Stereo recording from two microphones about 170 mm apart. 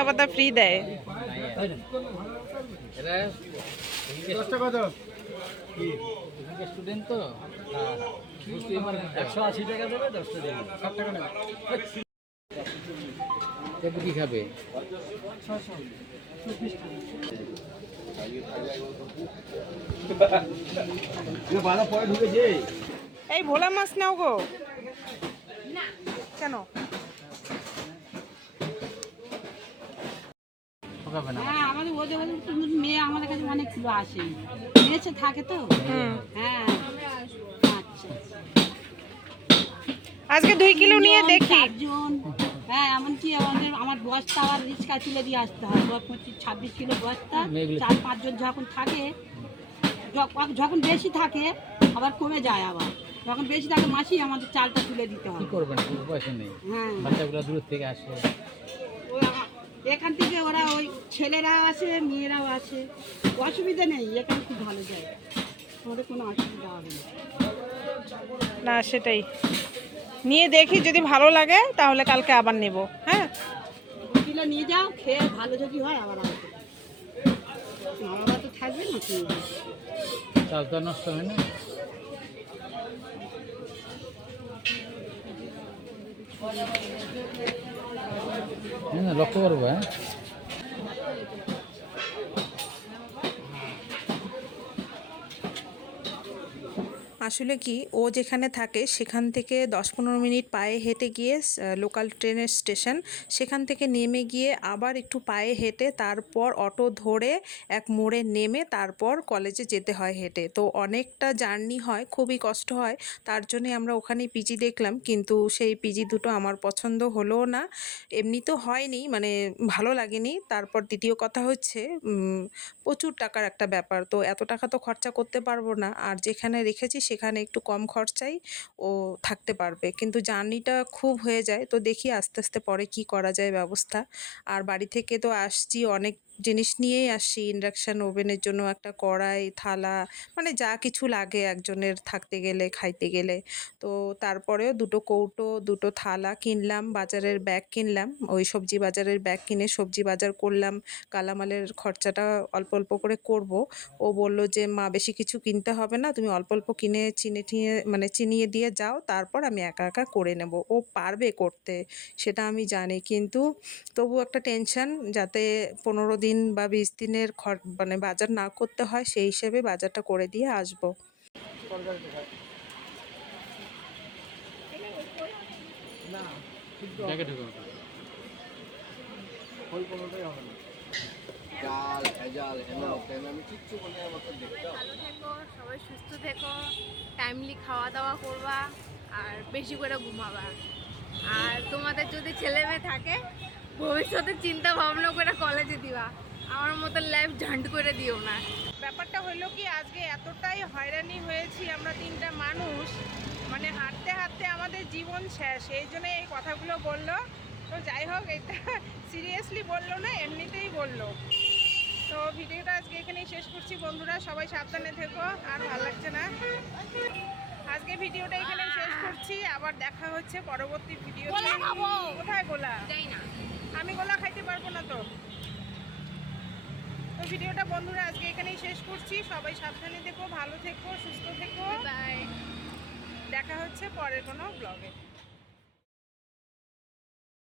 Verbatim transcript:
পাতা ফ্রি দেয়। স্টুডেন্ট তো একশো আশি টাকা দেবে, দশটা দেবে, ষাট টাকা নেবে। কি খাবে? এই ভোলা মাছ নাও গো। কেন হ্যাঁ আমাদের ওদের মেয়ে আমাদের কাছে অনেক ছিল, আসে নিয়েছে থাকে তো। হ্যাঁ আচ্ছা আজকে দুই কিলো নিয়ে দেখি। হ্যাঁ এমনকি আমাদের আমার বস্তা আবার রিক্সা তুলে দিয়ে আসতে হয়, পঁচিশ ছাব্বিশ কিলো বস্তা। চার পাঁচজন যখন থাকে, যখন বেশি থাকে আবার কমে যায়, আবার যখন বেশি থাকে মাসি আমাদের চালটা তুলে দিতে হয়। কি করবেন, পয়সা নেই। হ্যাঁ বাচ্চাগুলো দূর থেকে আসে, এখান থেকে ওরা ওই ছেলেরাও আসে মেয়েরাও আসে, অসুবিধা নেই, এখানে খুব ভালো যায়, ওদের কোনো অসুবিধা হবে না। না সেটাই নিয়ে দেখি, যদি ভালো লাগে তাহলে কালকে আবার নেব। হ্যাঁ কিলো নিয়ে যাও, খেয়ে ভালো যদি হয় আবার আসবে, মা বাবা তো থাকবে না, চালটা নষ্ট হয় না। হ্যাঁ লক্ষ্য করবো। হ্যাঁ আসলে কি ও যেখানে থাকে সেখান থেকে দশ পনেরো মিনিট পায়ে হেঁটে গিয়ে লোকাল ট্রেনের স্টেশন, সেখান থেকে নেমে গিয়ে আবার একটু পায়ে হেঁটে তারপর অটো ধরে এক মোড়ে নেমে তারপর কলেজে যেতে হয় হেঁটে। তো অনেকটা জার্নি হয়, খুবই কষ্ট হয়, তার জন্যে আমরা ওখানেই পিজি দেখলাম, কিন্তু সেই পিজি দুটো আমার পছন্দ হলো না। এমনি তো হয়নি, মানে ভালো লাগেনি। তারপর দ্বিতীয় কথা হচ্ছে প্রচুর টাকার একটা ব্যাপার, তো এত টাকা তো খরচা করতে পারবো না, আর যেখানে রেখেছি সেখানে একটু কম খরচাই ও থাকতে পারবে, কিন্তু জার্নিটা খুব হয়ে যায়। তো দেখি আস্তে আস্তে পরে কি করা যায় ব্যবস্থা। আর বাড়ি থেকে তো আসছি, অনেক জিনিস নিয়েই আসছি, ইন্ডাকশান ওভেনের জন্য একটা কড়াই, থালা, মানে যা কিছু লাগে একজনের থাকতে গেলে খাইতে গেলে। তো তারপরেও দুটো কৌটো, দুটো থালা কিনলাম, বাজারের ব্যাগ কিনলাম, ওই সবজি বাজারের ব্যাগ কিনে সবজি বাজার করলাম, কালামালের খরচাটা অল্প অল্প করে করব। ও বলল যে মা বেশি কিছু কিনতে হবে না, তুমি অল্প অল্প কিনে চিনি টিনে মানে চিনিয়ে দিয়ে যাও, তারপর আমি একা একা করে নেব। ও পারবে করতে সেটা আমি জানি, কিন্তু তবু একটা টেনশন, যাতে পনেরো দিন বা বিশ দিনের মানে বাজার না করতে হয়, সেই হিসেবে বাজারটা করে দিয়ে আসবো। সবাই সুস্থ থেকো, টাইমলি খাওয়া দাওয়া করবা, আর বেশি করে ঘুমাবা। আর তোমাদের যদি ছেলে মেয়ে থাকে ভবিষ্যতে চিন্তা ভাবনা করে কলেজে দিবা, আমার মতো লাইফ ঝান্ড করে দিও না। ব্যাপারটা হলো কি, আজকে এতটাই হয়রানি হয়েছি আমরা তিনটা মানুষ, মানে হাঁটতে হাঁটতে আমাদের জীবন শেষ, এই জন্য এই কথাগুলো বললো। তো যাই হোক, এটা সিরিয়াসলি বললো না, এমনিতেই বললো। তো ভিডিওটা আজকে এখানেই শেষ করছি বন্ধুরা, সবাই সাবধানে থেকো। আর ভালো লাগছে না, আজকে ভিডিওটা এখানেই শেষ করছি। আবার দেখা হচ্ছে পরবর্তী ভিডিও। কোথায় গোলা? যাই না, আমি গোলা খাইতে পারবো না। তো তো ভিডিওটা বন্ধুরা আজকে এখানেই শেষ করছি। সবাই সাবধানে থেকো, ভালো থেকো, সুস্থ থেকো। বাই, দেখা হচ্ছে পরের কোনো ব্লগে।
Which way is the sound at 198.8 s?
5° right (ahead or behind).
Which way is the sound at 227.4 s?
5° right (ahead or behind).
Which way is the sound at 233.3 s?
Centre (ahead or behind).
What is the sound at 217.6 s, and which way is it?
Speech, 5° right (ahead or behind).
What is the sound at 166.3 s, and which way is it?
Speech, 65° left (ahead or behind).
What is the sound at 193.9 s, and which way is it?
Speech, 10° left (ahead or behind).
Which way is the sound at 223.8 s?
5° right (ahead or behind).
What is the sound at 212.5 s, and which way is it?
Speech, 5° right (ahead or behind).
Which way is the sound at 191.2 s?
5° left (ahead or behind).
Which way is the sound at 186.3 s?
10° left (ahead or behind).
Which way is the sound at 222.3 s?
5° left (ahead or behind).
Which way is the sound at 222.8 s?
25° left (ahead or behind).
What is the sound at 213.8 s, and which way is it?
Speech, centre (ahead or behind).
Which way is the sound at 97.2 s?
70° left (ahead or behind).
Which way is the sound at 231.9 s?
20° left (ahead or behind).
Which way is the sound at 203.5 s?
Centre (ahead or behind).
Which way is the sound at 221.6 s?
20° left (ahead or behind).